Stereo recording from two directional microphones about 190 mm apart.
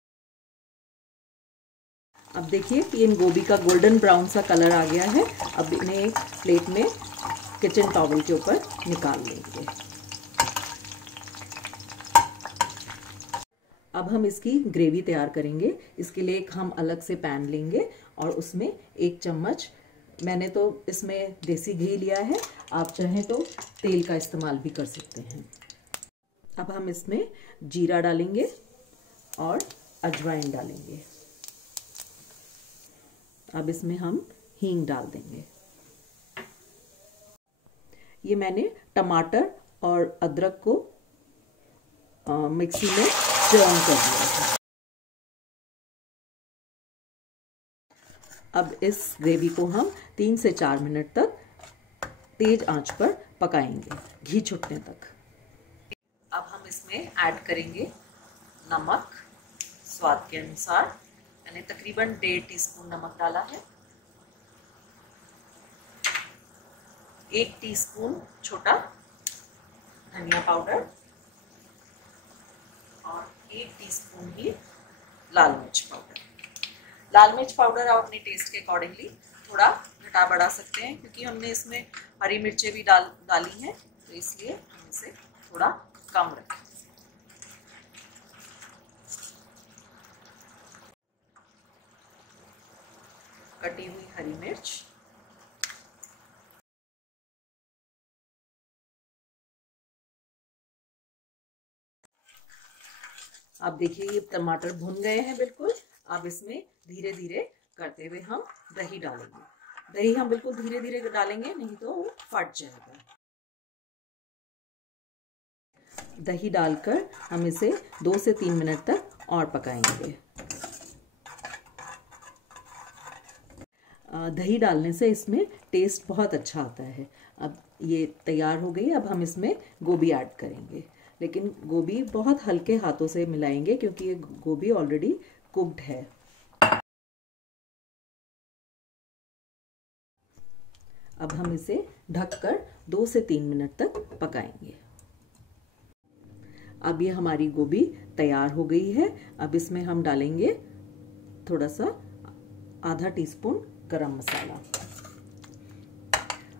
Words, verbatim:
अब देखिए इन गोभी का गोल्डन ब्राउन सा कलर आ गया है। अब इन्हें एक प्लेट में किचन टॉवल के ऊपर निकाल लेंगे। अब हम इसकी ग्रेवी तैयार करेंगे। इसके लिए एक हम अलग से पैन लेंगे और उसमें एक चम्मच, मैंने तो इसमें देसी घी लिया है, आप चाहें तो तेल का इस्तेमाल भी कर सकते हैं। अब हम इसमें जीरा डालेंगे और अजवाइन डालेंगे। अब इसमें हम हींग डाल देंगे। ये मैंने टमाटर और अदरक को आ, मिक्सी में चर्न कर दिया है। अब इस ग्रेवी को हम तीन से चार मिनट तक तेज आंच पर पकाएंगे, घी छूटने तक। अब हम इसमें ऐड करेंगे नमक स्वाद के अनुसार। मैंने तकरीबन डेढ़ टीस्पून नमक डाला है। एक टीस्पून छोटा धनिया पाउडर और एक टीस्पून ही लाल मिर्च पाउडर। लाल मिर्च पाउडर आप अपने टेस्ट के अकॉर्डिंगली थोड़ा घटा बढ़ा सकते हैं, क्योंकि हमने इसमें हरी मिर्चें भी डाल डाली हैं, तो इसलिए हम इसे थोड़ा कम रखें। कटी हुई हरी मिर्च, आप देखिए ये टमाटर भुन गए हैं बिल्कुल। अब इसमें धीरे धीरे करते हुए हम दही डालेंगे। दही हम बिल्कुल धीरे धीरे डालेंगे, नहीं तो वो फट जाएगा। दही डालकर हम इसे दो से तीन मिनट तक और पकाएंगे। दही डालने से इसमें टेस्ट बहुत अच्छा आता है। अब ये तैयार हो गई। अब हम इसमें गोभी ऐड करेंगे, लेकिन गोभी बहुत हल्के हाथों से मिलाएंगे, क्योंकि ये गोभी ऑलरेडी कुक्ड है। अब हम इसे ढककर दो से तीन मिनट तक पकाएंगे। अब ये हमारी गोभी तैयार हो गई है। अब इसमें हम डालेंगे थोड़ा सा आधा टीस्पून गरम मसाला।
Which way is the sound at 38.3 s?
45° left (ahead or behind).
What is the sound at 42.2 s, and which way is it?
Speech, 50° left (ahead or behind).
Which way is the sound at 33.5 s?
50° left (ahead or behind).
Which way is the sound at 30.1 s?
40° left (ahead or behind).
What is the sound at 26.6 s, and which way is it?
Speech, 50° left (ahead or behind).